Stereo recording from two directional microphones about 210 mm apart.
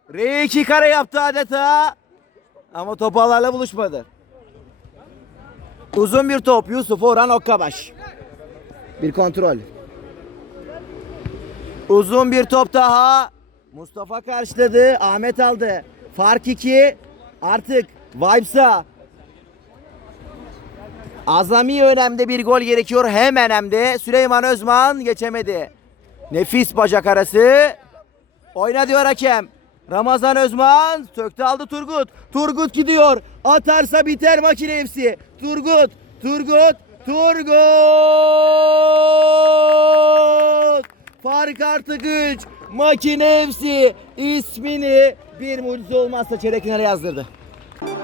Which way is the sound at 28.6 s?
25° left (ahead or behind).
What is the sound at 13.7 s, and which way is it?
Speech, 20° right (ahead or behind).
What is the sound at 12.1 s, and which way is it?
Speech, 10° left (ahead or behind).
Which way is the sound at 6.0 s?
10° left (ahead or behind).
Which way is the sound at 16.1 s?
40° right (ahead or behind).